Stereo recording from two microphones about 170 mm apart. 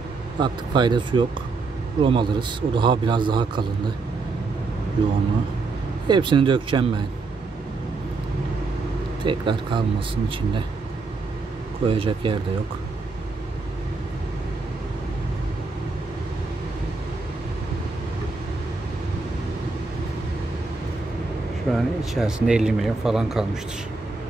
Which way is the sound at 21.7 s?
Centre (ahead or behind).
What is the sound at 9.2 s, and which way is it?
A man's voice, 30° right (ahead or behind).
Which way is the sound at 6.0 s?
25° right (ahead or behind).